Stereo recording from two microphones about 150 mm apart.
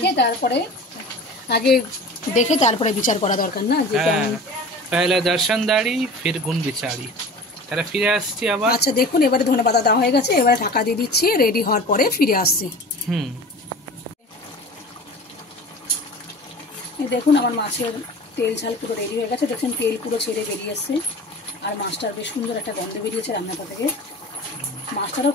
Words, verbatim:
তারপরে আগে দেখে তারপরে বিচার করা দরকার না, যে পহলে দর্শনদারি ফির গুণ বিচারি। তারা ফিরে আসছি আবার। আচ্ছা দেখুন এবারে ধনেপাতা দেওয়া হয়ে গেছে, এবারে ঢাকা দিয়ে দিচ্ছি, রেডি হওয়ার পরে ফিরে আসছি। হুম দেখুন আমার মাছের তেল ঝাল পুরো রেডি হয়ে গেছে, দেখুন তেল পুরো ছেড়ে বেরিয়ে আসছে, আর মাছটার বেশ সুন্দর একটা গন্ধ বেরিয়েছে রান্নাটা থেকে। মাছটারও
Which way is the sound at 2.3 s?
55° left (ahead or behind).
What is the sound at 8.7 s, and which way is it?
A woman's voice, 90° left.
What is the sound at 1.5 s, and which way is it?
A woman's voice, 90° left.